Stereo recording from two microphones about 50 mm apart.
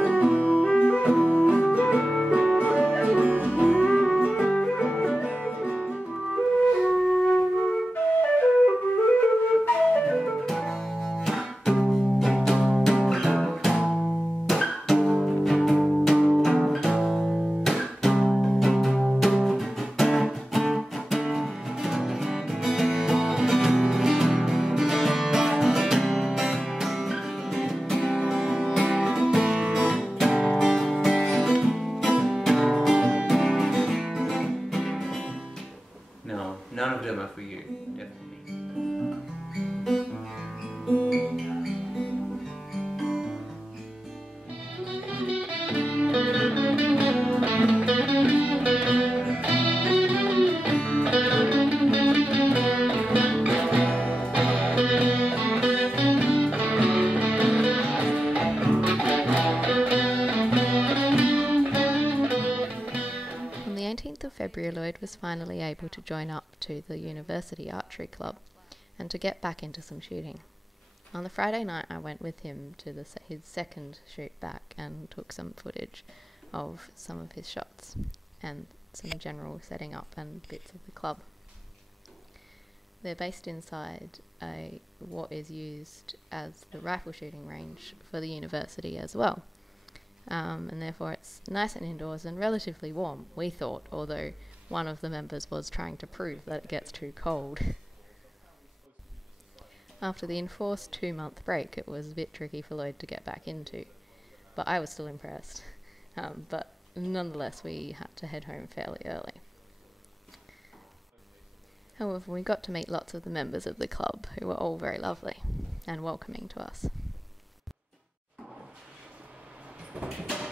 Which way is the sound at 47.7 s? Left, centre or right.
Right.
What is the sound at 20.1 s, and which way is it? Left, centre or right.
Music, centre.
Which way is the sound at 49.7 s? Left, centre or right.
Centre.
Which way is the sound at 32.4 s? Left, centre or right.
Centre.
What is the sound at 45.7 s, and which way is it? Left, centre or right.
Music, right.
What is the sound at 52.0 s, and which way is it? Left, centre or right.
Music, centre.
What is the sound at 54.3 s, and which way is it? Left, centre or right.
Music, right.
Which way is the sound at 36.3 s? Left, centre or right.
Centre.